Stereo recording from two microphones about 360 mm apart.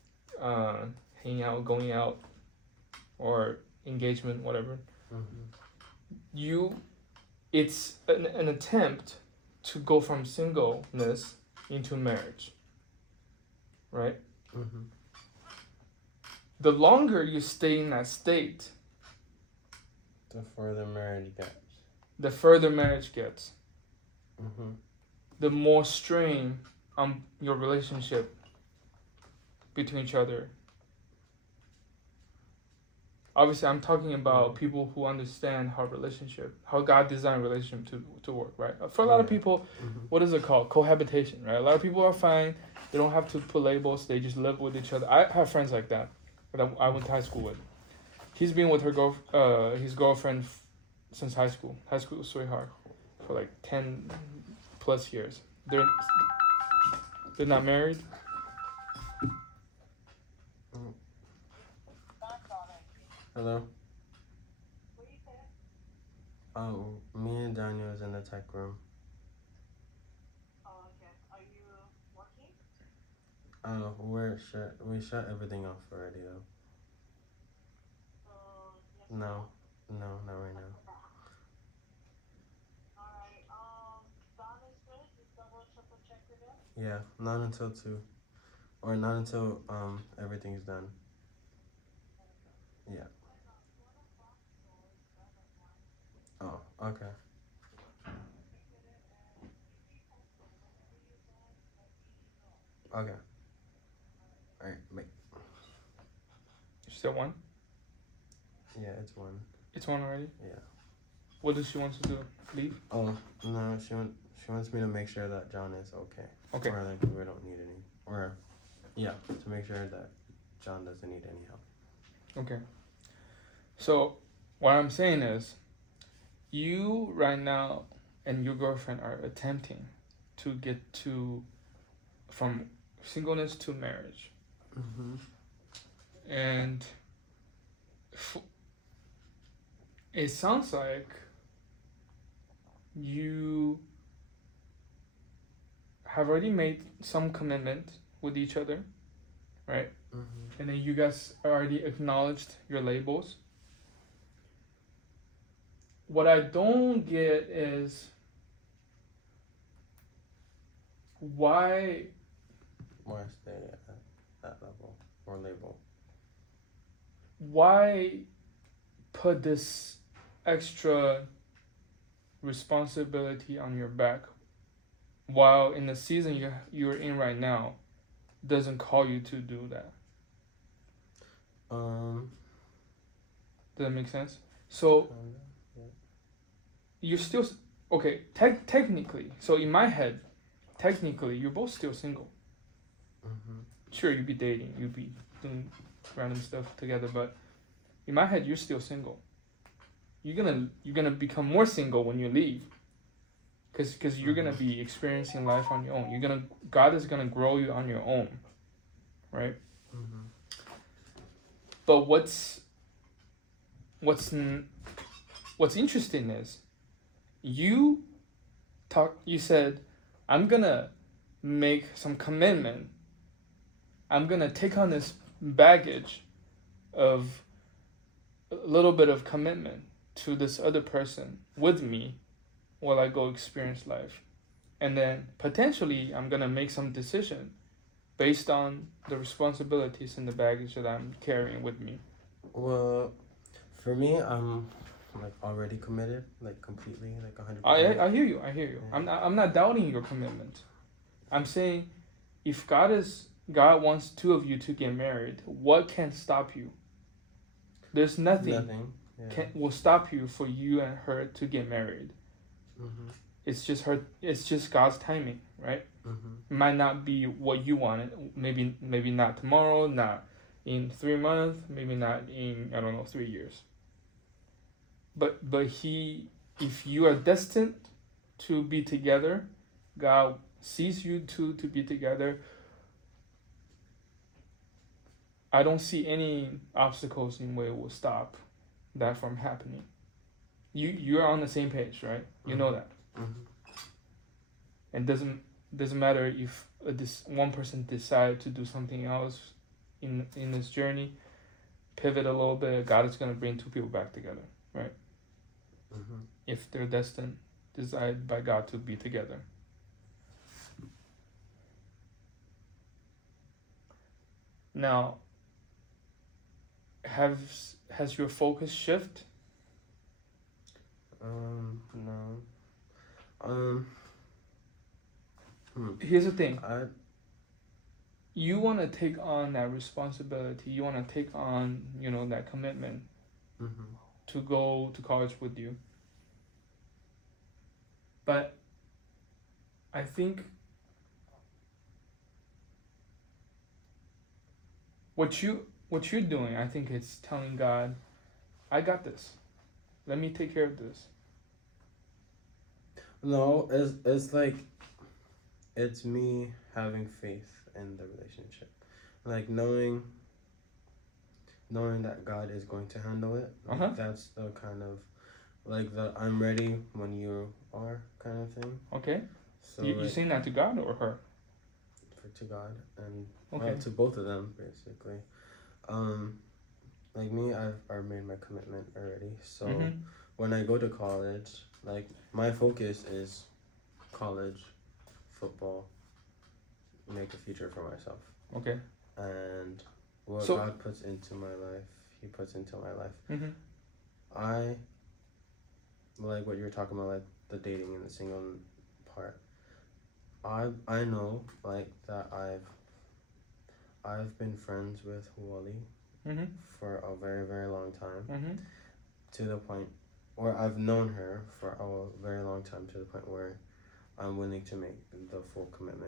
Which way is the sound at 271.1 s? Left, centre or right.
Right.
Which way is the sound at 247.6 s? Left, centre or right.
Centre.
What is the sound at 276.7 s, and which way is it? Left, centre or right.
Speech, centre.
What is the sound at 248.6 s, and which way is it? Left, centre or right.
A man's voice, right.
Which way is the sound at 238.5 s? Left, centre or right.
Right.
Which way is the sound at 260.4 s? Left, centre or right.
Centre.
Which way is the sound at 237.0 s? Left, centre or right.
Centre.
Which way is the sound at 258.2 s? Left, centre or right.
Right.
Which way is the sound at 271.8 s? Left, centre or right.
Right.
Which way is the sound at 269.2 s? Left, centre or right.
Right.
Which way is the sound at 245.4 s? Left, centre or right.
Centre.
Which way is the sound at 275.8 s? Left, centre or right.
Right.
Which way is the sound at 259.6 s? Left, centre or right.
Right.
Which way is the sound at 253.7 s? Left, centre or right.
Right.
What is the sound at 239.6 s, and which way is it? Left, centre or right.
Speech, centre.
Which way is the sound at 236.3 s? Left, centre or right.
Right.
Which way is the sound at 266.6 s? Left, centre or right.
Centre.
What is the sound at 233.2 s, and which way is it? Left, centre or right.
A man's voice, right.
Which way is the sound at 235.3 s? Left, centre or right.
Centre.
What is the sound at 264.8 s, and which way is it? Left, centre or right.
Speech, right.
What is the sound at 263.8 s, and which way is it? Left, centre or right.
Speech, centre.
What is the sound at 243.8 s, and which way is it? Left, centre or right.
Speech, centre.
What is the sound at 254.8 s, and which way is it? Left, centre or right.
Speech, centre.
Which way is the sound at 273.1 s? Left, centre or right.
Centre.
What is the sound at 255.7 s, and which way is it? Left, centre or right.
Speech, right.